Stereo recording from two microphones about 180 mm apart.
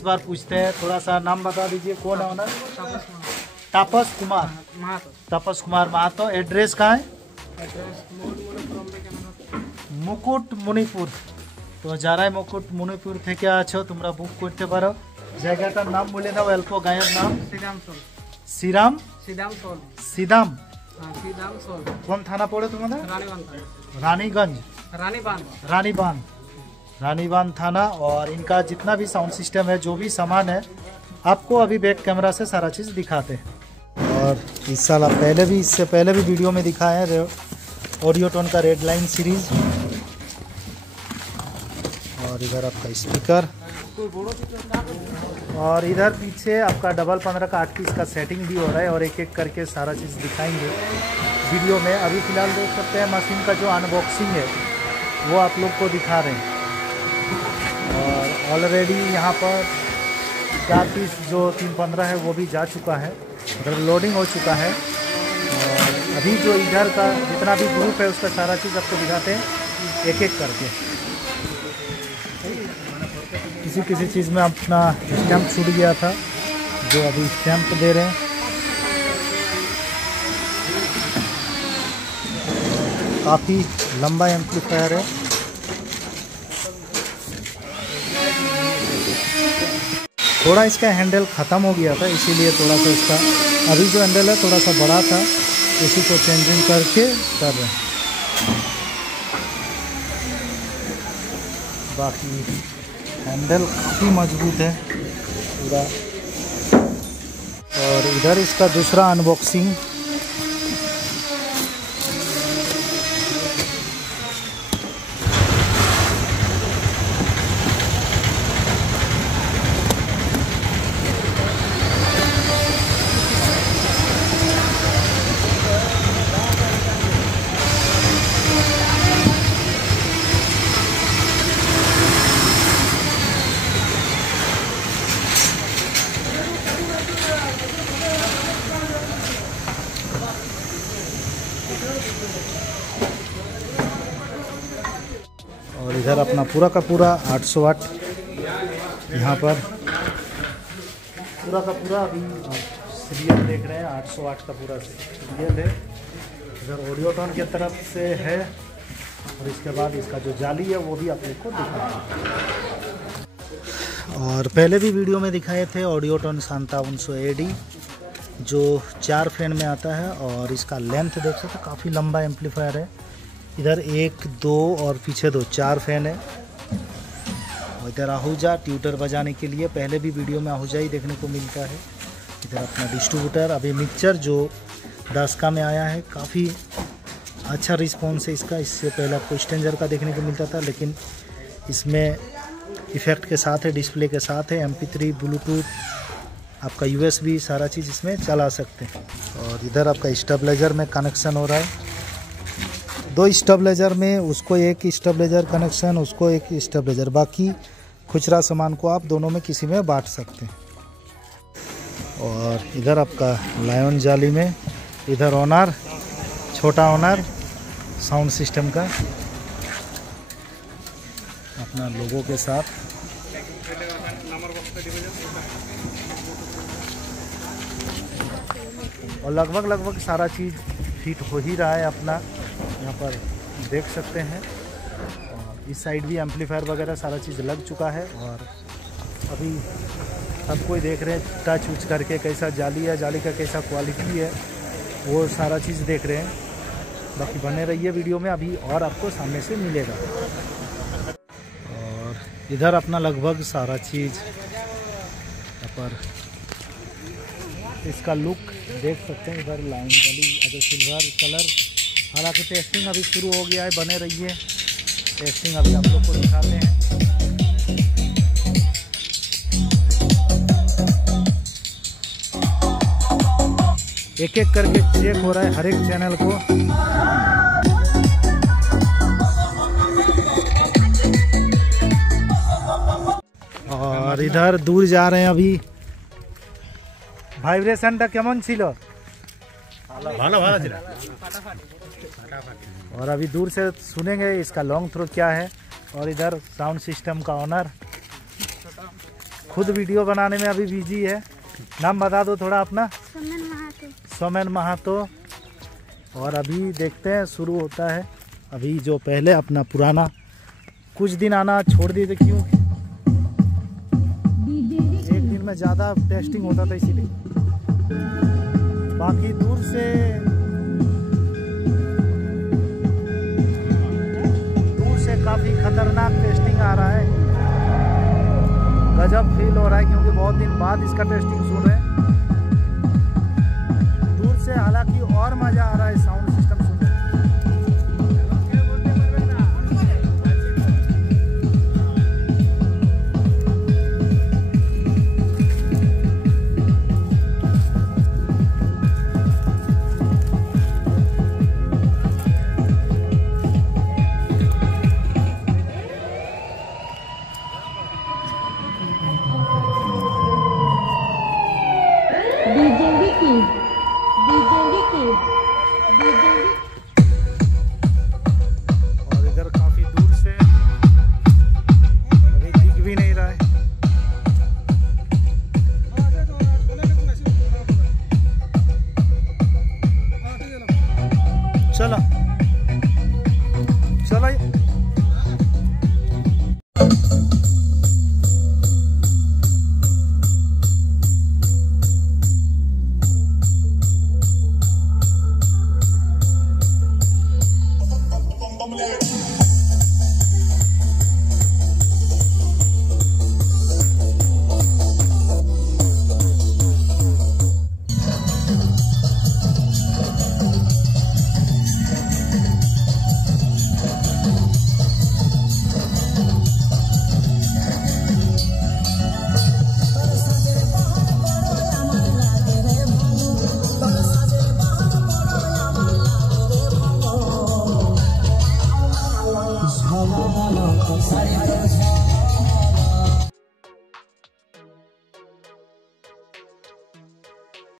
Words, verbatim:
इस बार पूछते हैं, थोड़ा सा नाम बता दीजिए। कौन है ओनर? तापस कुमार तापस कुमार महातो। एड्रेस कहाँ है? मुकुटमणिपुर। तो যারাই মুকুটমণিপুর থেকে আছো তোমরা বুক করতে পারো। জায়গাটার নাম বলে দাও অল্প, গায়ের নাম? শ্রীরামসোল। শ্রীরাম শ্রীরামসোল সিদাম শ্রীরামসোল। কোন থানা পড়ে তোমাদের? রানীগঞ্জ রানীগঞ্জ रानीबांध रानीबांध रानीबांध थाना। और इनका जितना भी साउंड सिस्टम है, जो भी सामान है, आपको अभी बैक कैमरा से सारा चीज़ दिखाते हैं। और इस साल आप पहले भी इससे पहले भी वीडियो में दिखाए हैं ऑडियोटोन का रेड लाइन सीरीज। और इधर आपका स्पीकर, और इधर पीछे आपका डबल पंद्रह का आठ पीस का सेटिंग भी हो रहा है। और एक एक करके सारा चीज़ दिखाएंगे वीडियो में। अभी फ़िलहाल देख सकते हैं मशीन का जो अनबॉक्सिंग है वो आप लोग को दिखा रहे हैं। और ऑलरेडी यहाँ पर चार पीस जो तीन पंद्रह है वो भी जा चुका है, मतलब लोडिंग हो चुका है। और अभी जो इधर का जितना भी ग्रुप है उसका सारा चीज़ आपको दिखाते हैं एक एक करके। किसी किसी चीज़ में अपना स्टैम्प छूट गया था, जो अभी स्टैम्प दे रहे हैं। काफ़ी लंबा एम्पलीफायर है। थोड़ा इसका हैंडल ख़त्म हो गया था, इसीलिए थोड़ा सा इसका अभी जो हैंडल है थोड़ा सा बड़ा था, इसी को चेंजिंग करके कर रहे हैं। बाकी हैंडल काफ़ी मजबूत है पूरा। और इधर इसका दूसरा अनबॉक्सिंग। और इधर अपना पूरा का पूरा आठ सौ वाट यहाँ पर पूरा का पूरा अभी सीरियल देख रहे हैं। आठ सौ वाट का पूरा सीरियल है। इधर ऑडियोटोन की तरफ से है। और इसके बाद इसका जो जाली है वो भी आप लोग को दिखाएंगे। और पहले भी वीडियो में दिखाए थे ऑडियोटोन संतावन सौ ए डी, जो चार फ्रेम में आता है। और इसका लेंथ देख सकते हो, काफ़ी लंबा एम्पलीफायर है। इधर एक दो और पीछे दो चार फैन है। और इधर आहूजा ट्यूटर बजाने के लिए, पहले भी वीडियो में आहूजा ही देखने को मिलता है। इधर अपना डिस्ट्रीब्यूटर, अभी मिक्सचर जो दसका में आया है, काफ़ी अच्छा रिस्पॉन्स है इसका। इससे पहले आपको स्टेंजर का देखने को मिलता था, लेकिन इसमें इफ़ेक्ट के साथ है, डिस्प्ले के साथ है। एम पी थ्री, ब्लूटूथ, आपका यू एस बी, सारा चीज़ इसमें चला सकते हैं। और इधर आपका स्टेबलाइजर में कनेक्शन हो रहा है। दो स्टेबलाइजर में, उसको एक स्टेबलाइजर कनेक्शन, उसको एक स्टेबलाइजर। बाकी खुचरा सामान को आप दोनों में किसी में बांट सकते हैं। और इधर आपका लायन जाली में, इधर ओनर, छोटा ओनर साउंड सिस्टम का। अपना लोगों के साथ। और लगभग लगभग सारा चीज़ फिट हो ही रहा है अपना, यहाँ पर देख सकते हैं। और इस साइड भी एम्पलीफायर वगैरह सारा चीज़ लग चुका है। और अभी सब कोई देख रहे हैं टच उच करके कैसा जाली है, जाली का कैसा क्वालिटी है, वो सारा चीज़ देख रहे हैं। बाकी बने रहिए वीडियो में, अभी और आपको सामने से मिलेगा। और इधर अपना लगभग सारा चीज़ यहाँ पर इसका लुक देख सकते हैं। इधर लाइन वाली अगर सिल्वर कलर, हालांकि टेस्टिंग अभी शुरू हो गया है, बने रहिए, टेस्टिंग अभी आप लोग को दिखाते हैं। एक एक करके चेक हो रहा है हर एक चैनल को। और इधर दूर जा रहे हैं अभी। ভাইব্রেশনটা কেমন ছিল? ভালো ভালো ছিল। और अभी दूर से सुनेंगे इसका लॉन्ग थ्रो क्या है। और इधर साउंड सिस्टम का ओनर खुद वीडियो बनाने में अभी बिजी है। नाम बता दो थोड़ा अपना। सोमेन महातो। और अभी देखते हैं शुरू होता है। अभी जो पहले अपना पुराना कुछ दिन आना छोड़ दिए थे, क्यों एक दिन में ज़्यादा टेस्टिंग होता था इसीलिए। बाकी दूर से दूर से काफ़ी खतरनाक टेस्टिंग आ रहा है, गजब फील हो रहा है, क्योंकि बहुत दिन बाद इसका टेस्टिंग सुन रहे हैं दूर से। हालांकि और मज़ा आ रहा है साउंड सिस्टम सुनने। और इधर काफी दूर से अभी दिख भी नहीं रहा है। चलो चलो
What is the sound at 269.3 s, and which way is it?
Music, 55° right (ahead or behind).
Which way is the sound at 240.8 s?
Centre (ahead or behind).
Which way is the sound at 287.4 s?
10° right (ahead or behind).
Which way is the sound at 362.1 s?
70° right (ahead or behind).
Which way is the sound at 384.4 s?
70° left (ahead or behind).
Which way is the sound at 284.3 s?
10° left (ahead or behind).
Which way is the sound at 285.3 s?
50° left (ahead or behind).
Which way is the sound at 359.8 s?
Centre (ahead or behind).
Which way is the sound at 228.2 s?
45° right (ahead or behind).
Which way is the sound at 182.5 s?
10° left (ahead or behind).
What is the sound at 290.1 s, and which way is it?
A man's voice, 45° right (ahead or behind).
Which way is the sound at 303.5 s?
5° left (ahead or behind).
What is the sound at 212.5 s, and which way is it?
Speech, 5° right (ahead or behind).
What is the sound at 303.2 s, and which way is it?
Speech, 10° left (ahead or behind).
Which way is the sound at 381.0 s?
35° left (ahead or behind).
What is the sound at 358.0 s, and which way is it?
Train, 65° right (ahead or behind).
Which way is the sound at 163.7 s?
10° left (ahead or behind).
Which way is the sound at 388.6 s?
5° left (ahead or behind).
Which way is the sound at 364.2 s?
30° right (ahead or behind).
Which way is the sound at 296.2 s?
5° right (ahead or behind).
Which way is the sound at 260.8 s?
35° left (ahead or behind).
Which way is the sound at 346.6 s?
60° right (ahead or behind).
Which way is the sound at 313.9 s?
Centre (ahead or behind).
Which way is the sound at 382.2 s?
65° left (ahead or behind).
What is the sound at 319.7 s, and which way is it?
Speech, centre (ahead or behind).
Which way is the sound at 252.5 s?
Centre (ahead or behind).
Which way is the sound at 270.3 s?
15° left (ahead or behind).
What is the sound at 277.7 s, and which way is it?
Music, 35° right (ahead or behind).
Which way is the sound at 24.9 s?
20° left (ahead or behind).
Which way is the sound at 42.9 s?
Centre (ahead or behind).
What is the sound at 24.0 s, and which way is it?
Speech, centre (ahead or behind).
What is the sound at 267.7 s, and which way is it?
Music, 55° left (ahead or behind).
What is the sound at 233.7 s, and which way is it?
Speech, centre (ahead or behind).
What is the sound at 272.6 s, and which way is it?
Music, centre (ahead or behind).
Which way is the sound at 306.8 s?
15° left (ahead or behind).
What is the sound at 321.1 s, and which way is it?
Music, 40° left (ahead or behind).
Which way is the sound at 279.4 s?
45° left (ahead or behind).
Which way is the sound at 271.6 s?
25° right (ahead or behind).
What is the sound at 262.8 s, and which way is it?
Speech, 10° right (ahead or behind).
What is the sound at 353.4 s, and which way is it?
Music, 45° right (ahead or behind).